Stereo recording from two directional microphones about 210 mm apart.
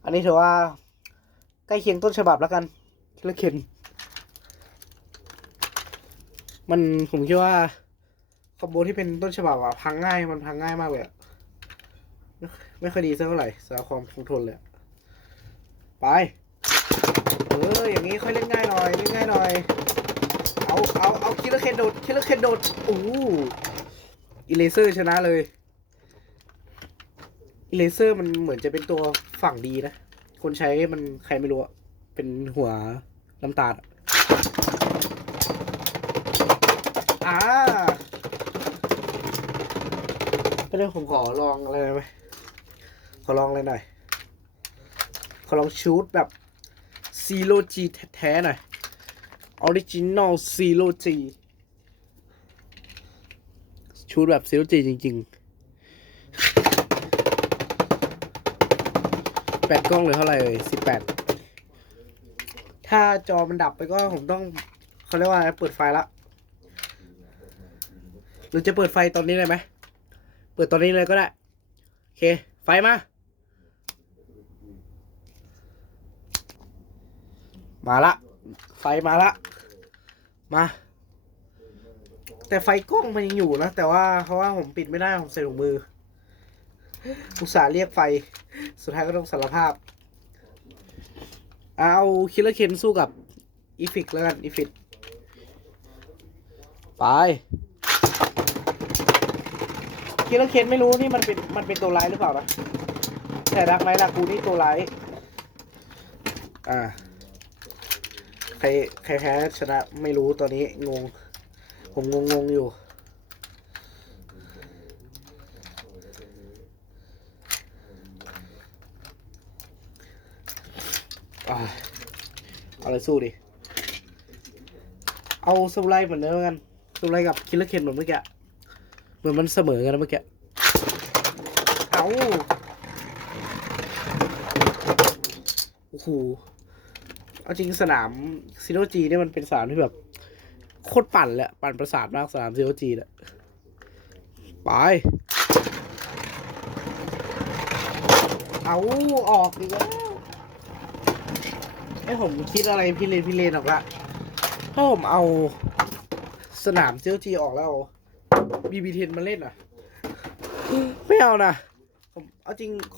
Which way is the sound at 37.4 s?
55° left (ahead or behind).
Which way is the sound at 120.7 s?
55° left (ahead or behind).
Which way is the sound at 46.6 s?
50° left (ahead or behind).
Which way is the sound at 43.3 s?
55° left (ahead or behind).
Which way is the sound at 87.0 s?
55° left (ahead or behind).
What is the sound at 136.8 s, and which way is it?
Speech, 50° left (ahead or behind).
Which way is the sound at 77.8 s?
20° left (ahead or behind).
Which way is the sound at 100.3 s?
30° left (ahead or behind).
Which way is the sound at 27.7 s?
50° left (ahead or behind).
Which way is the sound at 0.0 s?
15° left (ahead or behind).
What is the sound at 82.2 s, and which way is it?
Speech, 50° left (ahead or behind).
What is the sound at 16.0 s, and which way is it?
Speech, 50° left (ahead or behind).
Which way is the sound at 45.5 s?
55° left (ahead or behind).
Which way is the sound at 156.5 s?
45° left (ahead or behind).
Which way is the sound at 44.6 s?
35° left (ahead or behind).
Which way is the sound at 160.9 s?
40° left (ahead or behind).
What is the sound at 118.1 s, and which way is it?
Sewing machine, 35° left (ahead or behind).